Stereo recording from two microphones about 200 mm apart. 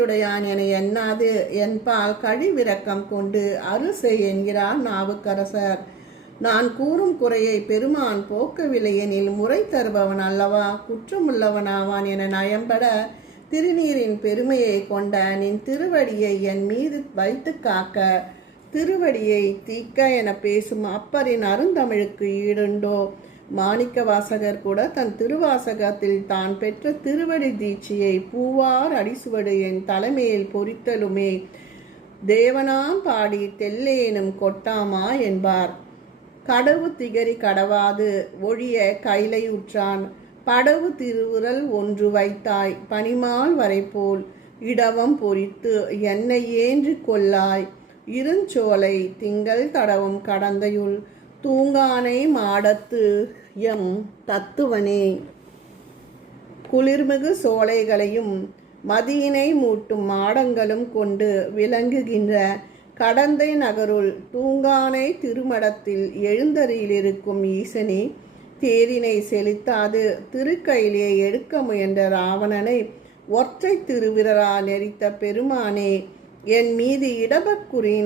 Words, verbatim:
உடையான் என எண்ணாது என்பால் கழிவிரக்கம் கொண்டு அருசை என்கிறார் நாவுக்கரசர். நான் கூறும் குறையை பெருமான் போக்கவில்லை எனில் முறை தருபவன் அல்லவா குற்றமுள்ளவனாவான் என நயம்பட திருநீரின் பெருமையை கொண்ட நின் திருவடியை என் மீது வைத்து காக்க திருவடியை தீக்க என பேசும் அப்பரின் அருந்தமிழுக்கு ஈடுண்டோ? மாணிக்க வாசகர் கூட தன் திருவாசகத்தில் தான் பெற்ற திருவடி தீட்சியை பூவார் அடிசுவடு என் தலைமையில் பொறித்தலுமே தேவனாம் பாடி தெல்லேனும் கொட்டாமா என்பார். கடவு திகரி கடவாது ஒழிய கைலை உற்றான் படவு திருவுரல் ஒன்று வைத்தாய் பனிமால் வரைபோல் இடவம் பொறித்து என்னை ஏன்று கொள்ளாய் இருஞ்சோலை திங்கள் தடவும் கடந்தையுள் தூங்கானை மாடத்து எம் தத்துவனே. குளிர்மிகு சோலைகளையும் மதியினை மூட்டும் மாடங்களும் கொண்டு விளங்குகின்ற கடந்தை நகருள் தூங்கானை திருமடத்தில் எழுந்தரியிலிருக்கும் ஈசனே, தேரினை செலுத்தாது திருக்கையிலே எடுக்க முயன்ற ராவணனை ஒற்றை திருவிரலா நெறித்த பெருமானே, என் மீது இடபக்குறியின்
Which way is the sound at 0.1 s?
90° left.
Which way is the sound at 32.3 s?
40° left (ahead or behind).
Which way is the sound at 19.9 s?
40° left (ahead or behind).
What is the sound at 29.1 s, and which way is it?
A woman's voice, 40° left (ahead or behind).